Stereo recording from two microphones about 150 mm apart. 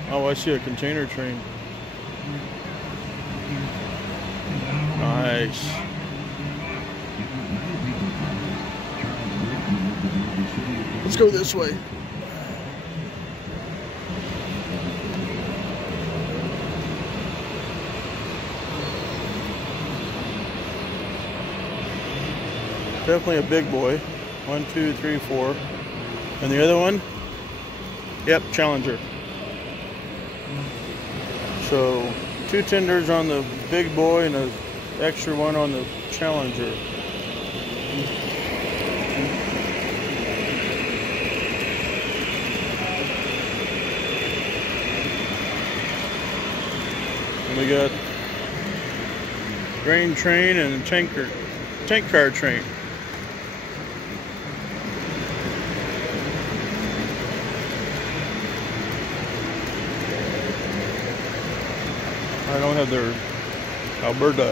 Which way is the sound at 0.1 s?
5° right (ahead or behind).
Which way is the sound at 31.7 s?
20° left (ahead or behind).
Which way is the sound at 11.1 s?
30° left (ahead or behind).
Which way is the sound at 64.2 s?
Centre (ahead or behind).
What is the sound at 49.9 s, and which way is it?
Speech, 15° left (ahead or behind).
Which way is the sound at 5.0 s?
Centre (ahead or behind).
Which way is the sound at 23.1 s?
15° left (ahead or behind).